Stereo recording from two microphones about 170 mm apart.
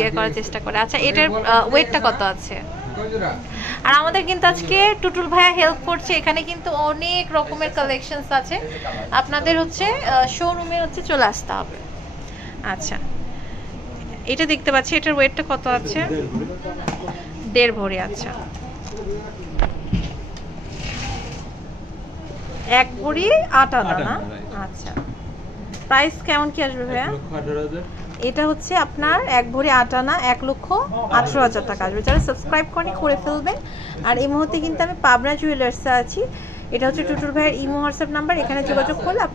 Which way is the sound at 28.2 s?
15° left (ahead or behind).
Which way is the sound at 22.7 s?
10° left (ahead or behind).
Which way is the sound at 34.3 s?
15° left (ahead or behind).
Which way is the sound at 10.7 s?
35° left (ahead or behind).